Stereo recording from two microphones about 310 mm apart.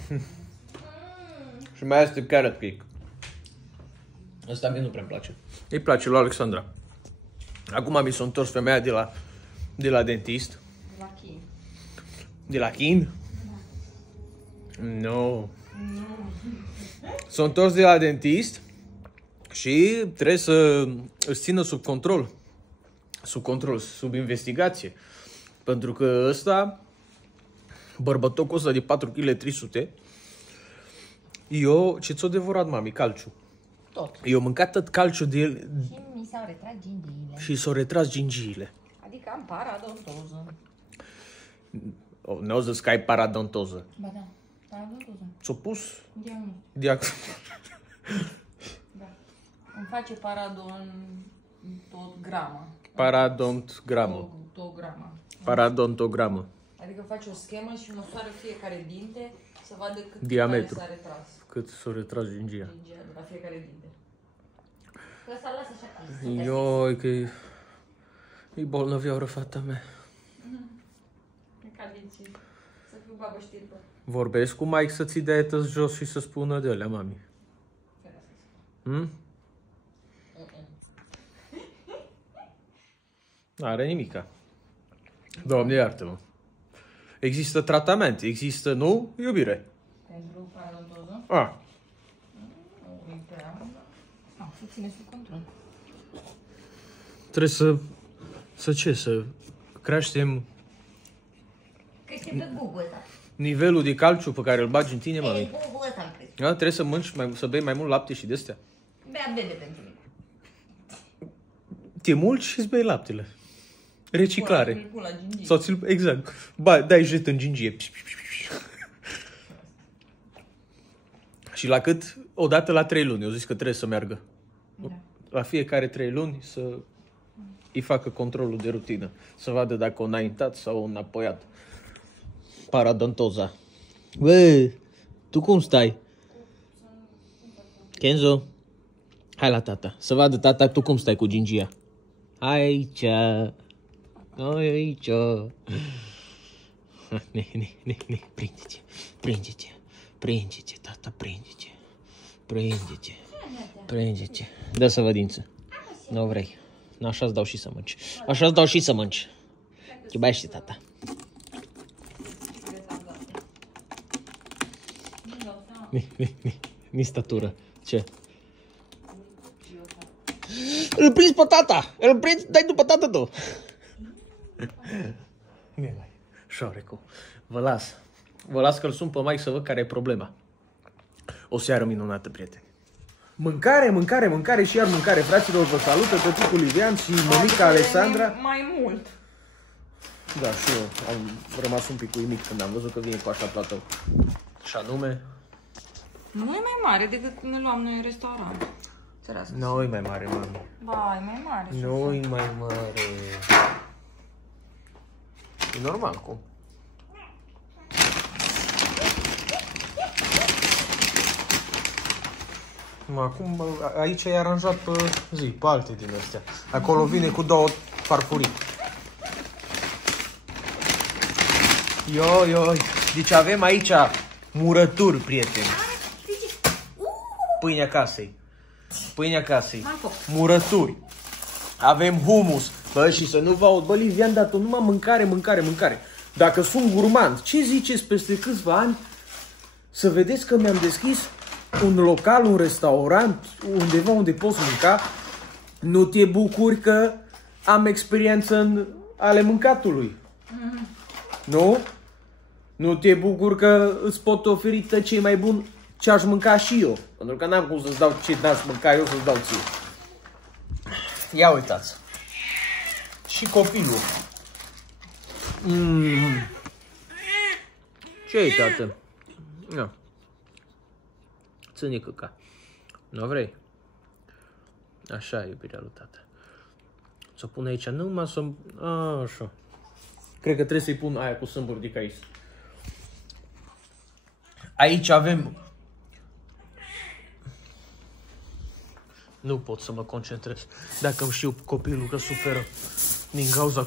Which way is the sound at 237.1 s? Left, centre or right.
Centre.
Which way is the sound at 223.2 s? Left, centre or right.
Centre.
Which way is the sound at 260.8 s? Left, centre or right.
Centre.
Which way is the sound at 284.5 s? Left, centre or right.
Centre.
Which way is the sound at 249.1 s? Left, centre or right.
Centre.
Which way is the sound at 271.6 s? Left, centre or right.
Centre.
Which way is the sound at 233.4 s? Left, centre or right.
Left.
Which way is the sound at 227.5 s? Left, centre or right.
Centre.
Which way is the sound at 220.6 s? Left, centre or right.
Left.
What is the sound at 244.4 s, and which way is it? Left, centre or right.
Speech, centre.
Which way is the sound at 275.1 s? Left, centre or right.
Centre.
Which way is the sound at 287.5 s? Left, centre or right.
Centre.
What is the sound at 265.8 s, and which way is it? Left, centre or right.
Speech, centre.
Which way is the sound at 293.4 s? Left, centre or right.
Centre.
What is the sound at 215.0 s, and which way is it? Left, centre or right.
Speech, left.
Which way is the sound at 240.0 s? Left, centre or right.
Centre.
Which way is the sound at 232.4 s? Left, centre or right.
Centre.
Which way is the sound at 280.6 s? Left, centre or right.
Centre.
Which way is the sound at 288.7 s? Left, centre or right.
Centre.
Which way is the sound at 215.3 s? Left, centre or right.
Centre.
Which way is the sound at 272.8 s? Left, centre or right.
Centre.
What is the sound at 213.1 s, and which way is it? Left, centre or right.
Speech, centre.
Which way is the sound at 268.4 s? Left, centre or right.
Right.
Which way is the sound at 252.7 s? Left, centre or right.
Centre.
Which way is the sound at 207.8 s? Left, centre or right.
Left.